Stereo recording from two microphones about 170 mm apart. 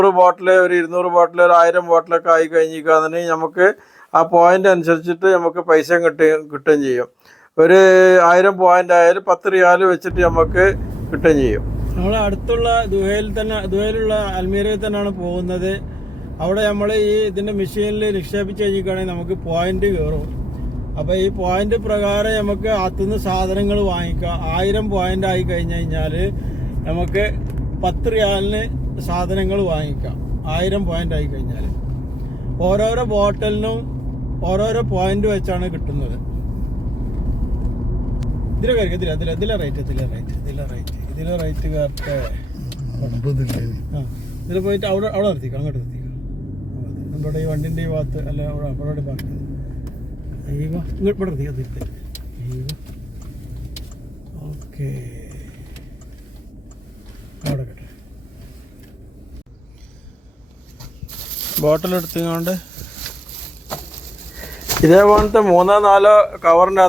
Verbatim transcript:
നൂറ് ബോട്ടിൽ ഒരു ഇരുന്നൂറ് ബോട്ടിൽ ഒരു ആയിരം ബോട്ടിലൊക്കെ ആയി കഴിഞ്ഞിരിക്കുകയാണെന്നുണ്ടെങ്കിൽ നമുക്ക് ആ പോയിൻ്റ് അനുസരിച്ചിട്ട് നമുക്ക് പൈസ കിട്ടുകയും കിട്ടുകയും ചെയ്യും. ഒരു ആയിരം പോയിൻ്റ് ആയാലും പത്ത് റിയാൽ വെച്ചിട്ട് നമുക്ക് കിട്ടുകയും ചെയ്യും. നമ്മൾ അടുത്തുള്ള ദുബൈയിൽ തന്നെ ദുബൈയിലുള്ള അൽമീറയിൽ തന്നെയാണ് പോകുന്നത്. അവിടെ നമ്മൾ ഈ ഇതിൻ്റെ മെഷീനിൽ നിക്ഷേപിച്ച് കഴിഞ്ഞിരിക്കുകയാണെങ്കിൽ നമുക്ക് പോയിന്റ് കയറും. അപ്പോൾ ഈ പോയിന്റ് പ്രകാരം നമുക്ക് അത്തുനിന്ന് സാധനങ്ങൾ വാങ്ങിക്കാം. ആയിരം പോയിന്റ് ആയി കഴിഞ്ഞ് കഴിഞ്ഞാൽ നമുക്ക് പത്ത് റിയാലിന് സാധനങ്ങൾ വാങ്ങിക്കാം. ആയിരം പോയിന്റ് ആയി കഴിഞ്ഞാൽ ഓരോരോ ബോട്ടലിനും ഓരോരോ പോയിന്റ് വെച്ചാണ് കിട്ടുന്നത്. ഇതിലെ കാര്യം ഇതില ഇതില ഇതിലെ റേറ്റ് ഇതിലെ റേറ്റ് ഇതിലെ റേറ്റ് ഇതിലെ റേറ്റ് കറക്റ്റ് ആ ഇതിൽ പോയിട്ട് അവിടെ അവിടെ നിർത്തിക്കാം. അങ്ങോട്ട് നിർത്തിക്കാം. നമ്മുടെ ഈ വണ്ടിൻ്റെ ഈ ഭാഗത്ത് അല്ല അവിടെ അവിടെ പാർക്ക് ചെയ്ത് ഇങ്ങോട്ട് ഇവിടെ നിർത്തിക്കാം. തിരിച്ച് ഓക്കെ അവിടെ കേട്ടെ. ബോട്ടിൽ എടുത്തുകൊണ്ട് ഇതേപോലത്തെ മൂന്നോ നാലോ കവറിൻ്റെ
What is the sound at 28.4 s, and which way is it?
Speech, 20° right (ahead or behind).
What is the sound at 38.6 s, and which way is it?
Speech, 20° right (ahead or behind).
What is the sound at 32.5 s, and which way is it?
Speech, 25° right (ahead or behind).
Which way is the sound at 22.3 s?
20° right (ahead or behind).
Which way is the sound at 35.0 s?
20° right (ahead or behind).